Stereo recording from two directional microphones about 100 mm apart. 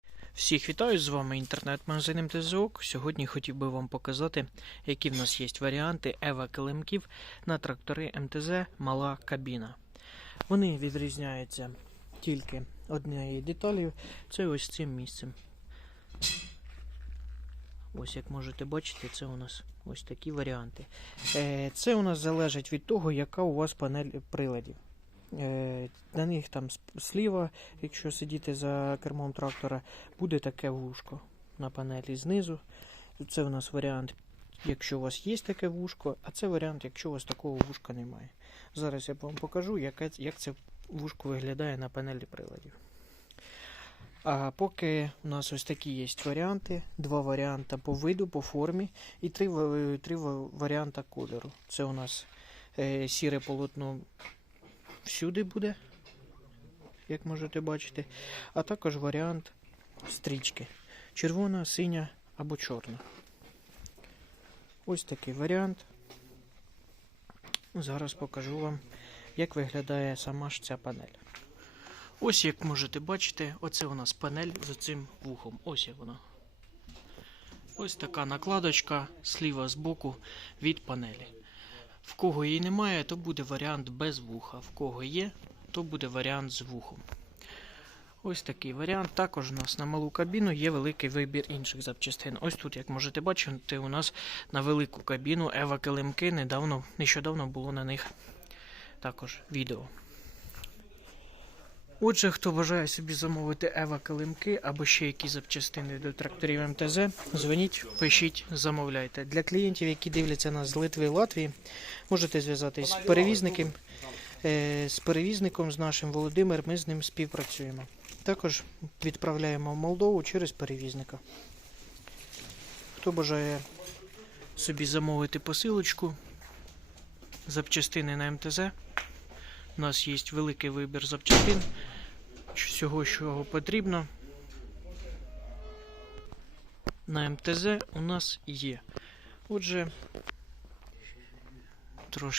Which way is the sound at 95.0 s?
15° left (ahead or behind).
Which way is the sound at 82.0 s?
10° right (ahead or behind).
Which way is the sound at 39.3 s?
20° left (ahead or behind).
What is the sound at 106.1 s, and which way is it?
Speech, 45° left (ahead or behind).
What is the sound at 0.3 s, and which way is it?
Speech, 10° right (ahead or behind).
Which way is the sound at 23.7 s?
25° left (ahead or behind).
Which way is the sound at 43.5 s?
15° left (ahead or behind).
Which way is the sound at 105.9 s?
30° left (ahead or behind).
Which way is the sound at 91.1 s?
40° left (ahead or behind).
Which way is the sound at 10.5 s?
25° left (ahead or behind).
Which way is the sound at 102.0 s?
25° left (ahead or behind).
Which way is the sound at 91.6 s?
80° left.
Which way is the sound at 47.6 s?
25° left (ahead or behind).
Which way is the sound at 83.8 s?
5° left (ahead or behind).